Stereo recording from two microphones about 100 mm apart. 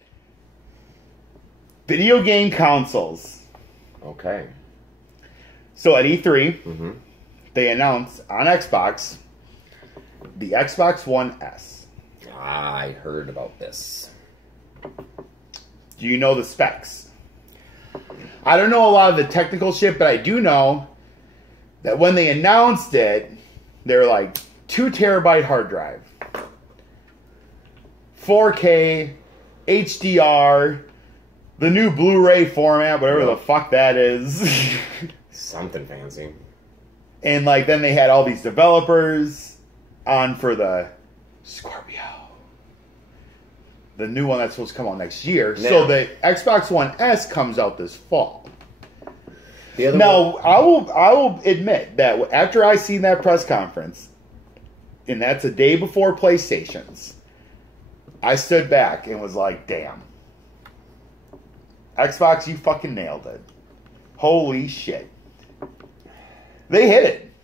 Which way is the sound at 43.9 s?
30° left (ahead or behind).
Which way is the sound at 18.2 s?
30° left (ahead or behind).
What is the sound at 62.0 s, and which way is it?
Speech, 30° left (ahead or behind).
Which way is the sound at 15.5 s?
30° left (ahead or behind).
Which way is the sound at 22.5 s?
35° left (ahead or behind).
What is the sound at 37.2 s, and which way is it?
Speech, 30° left (ahead or behind).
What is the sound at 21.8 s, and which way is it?
Speech, 30° left (ahead or behind).